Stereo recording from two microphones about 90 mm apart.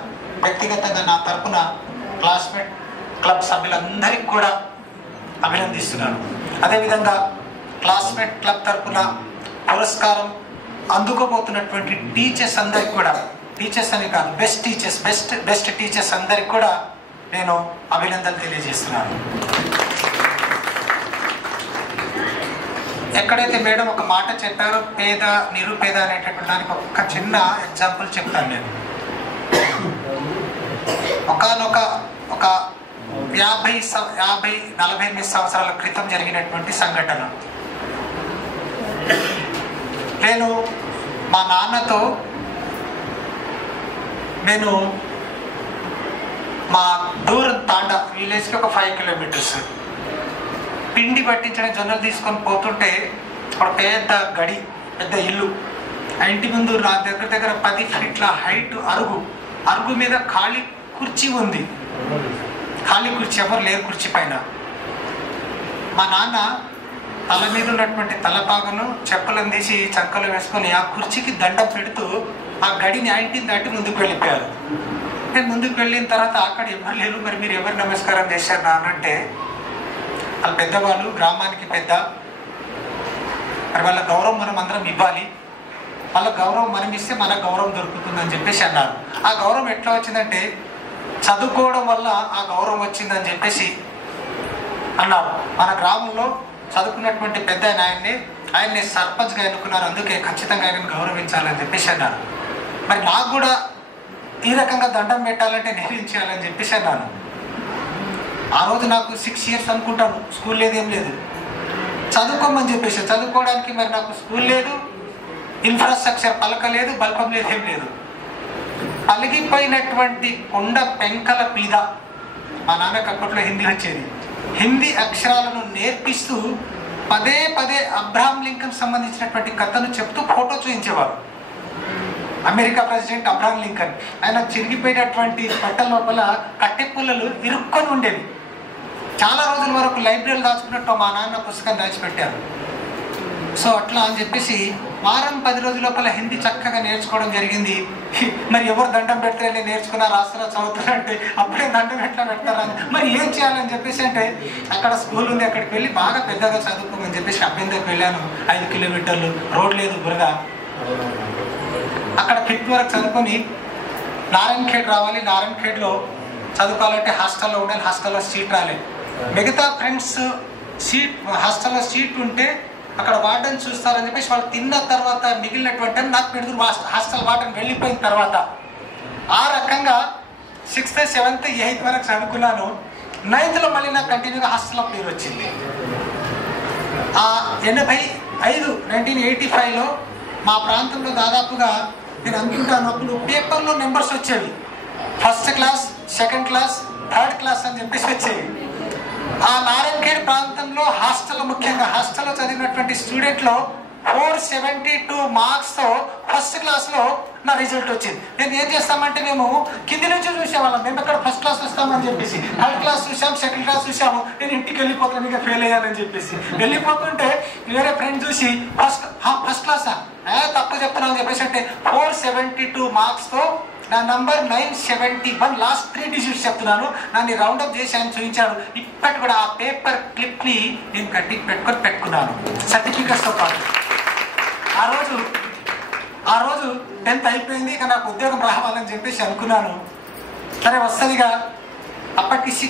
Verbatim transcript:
వ్యక్తిగతంగా నా తరపున క్లాస్మేట్ క్లబ్ సభ్యులందరికీ కూడా అభినందిస్తున్నాను. అదేవిధంగా క్లాస్మేట్ క్లబ్ తరపున పురస్కారం అందుకోబోతున్నటువంటి టీచర్స్ అందరికి కూడా, టీచర్స్ అని కాదు best teachers best best teachers అందరికి కూడా నేను అభినందనలు తెలియజేస్తున్నాను. ఎక్కడైతే మేడం ఒక మాట చెప్పారో పేద నిరుపేద అనేటటువంటి దానికి ఒక చిన్న ఎగ్జాంపుల్ చెప్తాను. నేను ఒకనొక ఒక యాభై యాభై నలభై ఎనిమిది సంవత్సరాల క్రితం జరిగినటువంటి సంఘటన. నేను మా నాన్నతో నేను మా దూరం తాండా విలేజ్కి ఒక ఫైవ్ కిలోమీటర్స్ పిండి పట్టించడానికి జొన్నలు తీసుకొని పోతుంటే ఒక పెద్ద గడి, పెద్ద ఇల్లు, ఆ ఇంటి ముందు నా దగ్గర దగ్గర పది ఫీట్ల హైట్ అరుగు, అరుగు మీద ఖాళీ కుర్చీ ఉంది. ఖాళీ కుర్చీ, ఎవరు లేరు కుర్చీ పైన. మా నాన్న తల మీద ఉన్నటువంటి తలపాగను చెప్పులను తీసి చంకలు వేసుకొని ఆ కుర్చీకి దండం పెడుతూ ఆ గడిని ఆ ఇంటిని దాటి ముందుకు వెళ్ళిపోయారు. నేను ముందుకు వెళ్ళిన తర్వాత అక్కడ ఎవరు లేరు, మరి మీరు ఎవరు నమస్కారం చేశారు నానంటే, వాళ్ళు పెద్దవాళ్ళు, గ్రామానికి పెద్ద, మరి వాళ్ళ గౌరవం మనం అందరం ఇవ్వాలి, వాళ్ళ గౌరవం మనం ఇస్తే మన గౌరవం దొరుకుతుందని చెప్పేసి అన్నారు. ఆ గౌరవం ఎట్లా వచ్చిందంటే చదువుకోవడం వల్ల ఆ గౌరవం వచ్చిందని చెప్పేసి అన్నారు. మన గ్రామంలో చదువుకున్నటువంటి పెద్ద ఆయన్ని ఆయన్ని సర్పంచ్గా ఎన్నుకున్నారు, అందుకే ఖచ్చితంగా ఆయనను గౌరవించాలని చెప్పేసి అన్నారు. మరి నాకు కూడా ఈ రకంగా దండం పెట్టాలంటే నేను చేయాలని చెప్పేసి అన్నాను. ఆ రోజు నాకు సిక్స్ ఇయర్స్ అనుకుంటాను, స్కూల్ లేదు ఏం లేదు, చదువుకోమని చెప్పేసి చదువుకోవడానికి మరి నాకు స్కూల్ లేదు, ఇన్ఫ్రాస్ట్రక్చర్ పలక లేదు, బల్పం లేదు, ఏం లేదు. పలిగిపోయినటువంటి కొండ పెంకల పీద, మా నాన్నకి అప్పట్లో హిందీ వచ్చేది, హిందీ అక్షరాలను నేర్పిస్తూ పదే పదే అబ్రహాం లింకన్ సంబంధించినటువంటి కథను చెప్తూ photo చూపించేవారు. America president Abraham Lincoln, ఆయన చిరిగిపోయినటువంటి బట్టల లోపల కట్టె పుల్లలు ఇరుక్కొని ఉండేవి. చాలా రోజుల వరకు లైబ్రరీలు దాచుకున్నట్టు మా నాన్న పుస్తకం దాచిపెట్టారు. సో అట్లా అని చెప్పేసి వారం పది రోజుల లోపల హిందీ చక్కగా నేర్చుకోవడం జరిగింది. మరి ఎవరు దండం పెడితే నేను నేర్చుకున్నా రాస్తున్నా చదువుతున్నా అంటే అప్పుడే దండం ఎట్లా పెడతారా, మరి ఏం చేయాలని చెప్పేసి అంటే అక్కడ స్కూల్ ఉంది, అక్కడికి వెళ్ళి బాగా పెద్దగా చదువుకోమని చెప్పేసి అభ్యంతరకు వెళ్ళాను. ఐదు కిలోమీటర్లు రోడ్ లేదు, బురద. అక్కడ ఫిఫ్త్ వరకు చదువుకొని నారాయణ ఖేడ్ రావాలి, నారాయణ ఖేడ్లో చదువుకోవాలంటే హాస్టల్లో ఉండాలి, హాస్టల్లో సీట్ రాలేదు. మిగతా ఫ్రెండ్స్ సీట్ హాస్టల్లో సీట్ ఉంటే అక్కడ వార్డెన్ చూస్తారని చెప్పేసి వాళ్ళు తిన్న తర్వాత మిగిలినటువంటి నాకు పెడుతూ హాస్టల్ వార్డెన్ వెళ్ళిపోయిన తర్వాత ఆ రకంగా సిక్స్త్ సెవెంత్ ఎయిత్ వరకు చదువుకున్నాను. నైన్త్లో మళ్ళీ నాకు కంటిన్యూగా హాస్టల్లో పేరు వచ్చింది. ఆ ఎనభై ఐదు నైన్టీన్ ఎయిటీ ఫైవ్లో మా ప్రాంతంలో దాదాపుగా నేను అనుకుంటాను అప్పుడు పేపర్లో నెంబర్స్ వచ్చేవి, first class, second class, third class అని చెప్పేసి వచ్చేవి. ఆ నారాయణఖేడ్ ప్రాంతంలో హాస్టల్లో ముఖ్యంగా హాస్టల్లో చదివినటువంటి స్టూడెంట్లో ఫోర్ సెవెంటీ టూ మార్క్స్తో ఫస్ట్ క్లాస్లో నా రిజల్ట్ వచ్చింది. నేను ఏం చేస్తామంటే మేము కింది నుంచి చూసేవాళ్ళం, మేము ఎక్కడ ఫస్ట్ క్లాస్ వస్తామని చెప్పేసి థర్డ్ క్లాస్ చూసాము, సెకండ్ క్లాస్ చూసాము, నేను ఇంటికి వెళ్ళిపోతాను ఇక ఫెయిల్ అయ్యానని చెప్పేసి వెళ్ళిపోతుంటే వేరే ఫ్రెండ్ చూసి ఫస్ట్ ఫస్ట్ క్లాసా తప్పు చెప్తున్నాను అని చెప్పేసి అంటే ఫోర్ సెవెంటీ టూ మార్క్స్తో నా number nine seventy one last three digits చెప్తున్నాను. నన్ను రౌండప్ చేసి ఆయన చూపించాడు. ఇప్పటి కూడా ఆ పేపర్ క్లిప్ని నేను కట్టి పెట్టుకొని పెట్టుకున్నాను సర్టిఫికెట్స్తో పాటు. ఆ రోజు ఆ రోజు టెన్త్ అయిపోయింది, ఇక నాకు ఉద్యోగం రావాలని చెప్పేసి అనుకున్నాను. సరే వస్తుందిగా. అప్పటికి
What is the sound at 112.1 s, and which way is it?
A woman's voice, 25° left (ahead or behind).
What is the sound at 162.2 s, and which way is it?
A man's voice, 20° left (ahead or behind).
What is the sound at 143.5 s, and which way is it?
A woman's voice, 20° left (ahead or behind).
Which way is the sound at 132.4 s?
20° left (ahead or behind).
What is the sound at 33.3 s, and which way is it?
Speech, 30° left (ahead or behind).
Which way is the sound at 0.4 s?
55° left (ahead or behind).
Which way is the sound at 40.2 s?
25° left (ahead or behind).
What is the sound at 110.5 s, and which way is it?
A woman's voice, 25° left (ahead or behind).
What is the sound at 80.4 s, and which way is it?
A woman's voice, 25° left (ahead or behind).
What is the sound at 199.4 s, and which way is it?
A man's voice, 25° left (ahead or behind).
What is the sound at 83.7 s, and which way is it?
A woman's voice, 25° left (ahead or behind).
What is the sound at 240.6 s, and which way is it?
A woman's voice, 20° left (ahead or behind).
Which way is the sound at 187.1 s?
25° left (ahead or behind).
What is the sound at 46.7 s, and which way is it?
A man's voice, 30° left (ahead or behind).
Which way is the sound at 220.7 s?
20° left (ahead or behind).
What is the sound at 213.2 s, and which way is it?
A woman's voice, 25° left (ahead or behind).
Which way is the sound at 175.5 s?
30° left (ahead or behind).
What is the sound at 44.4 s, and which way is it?
Speech, 30° left (ahead or behind).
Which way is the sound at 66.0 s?
25° left (ahead or behind).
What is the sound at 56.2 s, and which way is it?
A man's voice, 25° left (ahead or behind).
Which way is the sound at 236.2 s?
25° left (ahead or behind).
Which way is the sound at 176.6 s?
20° left (ahead or behind).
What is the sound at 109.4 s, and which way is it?
A man's voice, 25° left (ahead or behind).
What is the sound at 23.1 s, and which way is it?
Speech, 20° left (ahead or behind).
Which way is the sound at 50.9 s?
25° left (ahead or behind).